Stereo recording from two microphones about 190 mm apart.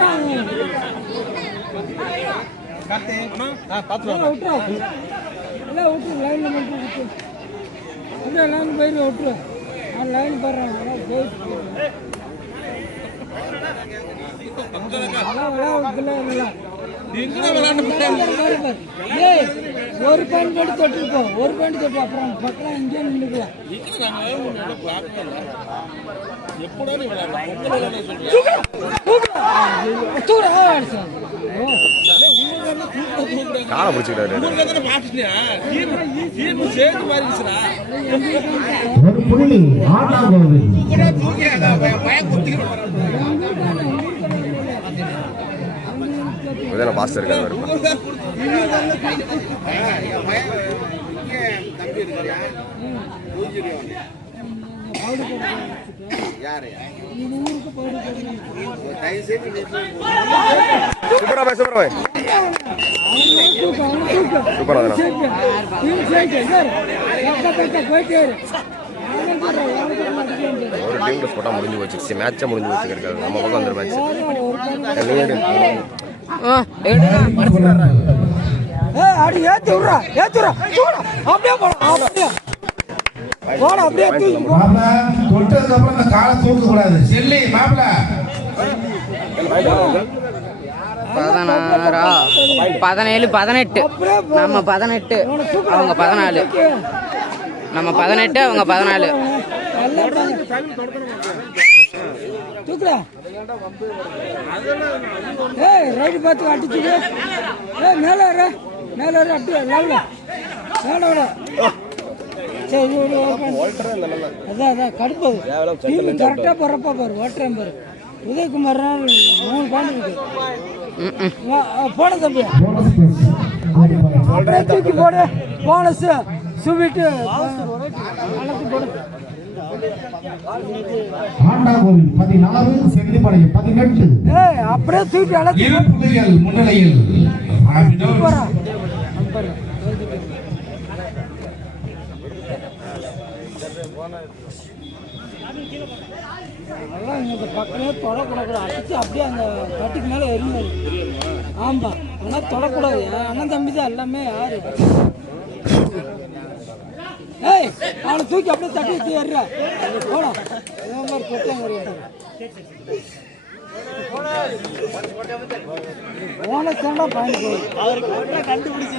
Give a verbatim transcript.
line போயிரு விட்டுரு line போடுறாங்க ஒரு பாயிண்ட் மட்டும் தொட்டிருப்போம் ஒரு பாயிண்ட் தொட்டு அப்புறம் பக்கம் இங்கே நின்றுக்கலாம் காலை பிடிச்சிக்கிட்டாரு பாஸ்டர் இருக்காரு சூப்பரா பாய் சூப்பரா பாய் சூப்பரா ஒரு டீம் ஸ்போட்டா முடிஞ்சு போச்சு மேட்சா முடிஞ்சு போச்சு இருக்காது நம்ம பக்கம் அந்த மேட்ச் அடி ஏத்து விடுறா ஏத்து விடுறா அப்படியே போடா அப்படியே போடா அப்படியே தூக்கி மாப்ள தொட்டதுக்கு அப்புறம் அந்த காலை தூக்க கூடாது செல்லி மாப்ள பதினாறா பதினேழு பதினெட்டு நம்ம பதினெட்டு அவங்க பதினாலு நம்ம பதினெட்டு அவங்க பதினாலு தூக்குடா ஏய் ரைட் பார்த்து அடிச்சுடு ஏய் மேல ஏறு மேல ஏறு அடி லவ்ல மேல வர சரி ஒரு ஓல்டர் இல்ல அத அத கடுப்பு டீம் கரெக்ட்டா போறப்ப பாரு ஓட்டறேன் பாரு உதயகுமார் மூணு பாயிண்ட் இருக்கு போட தம்பி ஓல்டர் தூக்கி போடு போனஸ் சுவிட்டு அலக்கு போடு ஆண்டாகோவில் பதினாறு செந்திப்படை பதினெட்டு ஏய் அப்படியே தூக்கி அலக்கு இரு புள்ளிகள் முன்னிலையில் போறா அம்பர் நல்லா இந்த பக்கமே தொடக்கூடாது அடிச்சு அப்படியே அந்த கட்டுக்கு மேலே எரியும் ஆமா ஆனால் தொடக்கூடாது அண்ணன் தம்பி தான் எல்லாமே யாரு ஏய் அவனை தூக்கி அப்படியே தட்டி வச்சு ஏறுற போடா இந்த மாதிரி கொட்டாங்க போன சேண்டா பாயிண்ட் போய் அவருக்கு கண்டுபிடிச்சு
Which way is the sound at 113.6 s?
30° right (ahead or behind).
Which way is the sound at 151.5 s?
30° left (ahead or behind).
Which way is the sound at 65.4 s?
35° left (ahead or behind).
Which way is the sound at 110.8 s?
50° left (ahead or behind).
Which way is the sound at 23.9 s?
50° left (ahead or behind).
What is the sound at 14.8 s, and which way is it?
A man's voice, 65° left (ahead or behind).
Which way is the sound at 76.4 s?
25° left (ahead or behind).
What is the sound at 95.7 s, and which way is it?
Speech, 10° right (ahead or behind).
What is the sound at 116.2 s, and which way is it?
Speech, 45° left (ahead or behind).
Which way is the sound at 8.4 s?
60° left (ahead or behind).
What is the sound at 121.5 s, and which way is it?
Speech, 35° left (ahead or behind).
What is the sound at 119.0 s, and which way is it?
Speech, 50° left (ahead or behind).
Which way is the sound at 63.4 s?
50° left (ahead or behind).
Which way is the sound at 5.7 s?
60° left (ahead or behind).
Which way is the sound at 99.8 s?
55° left (ahead or behind).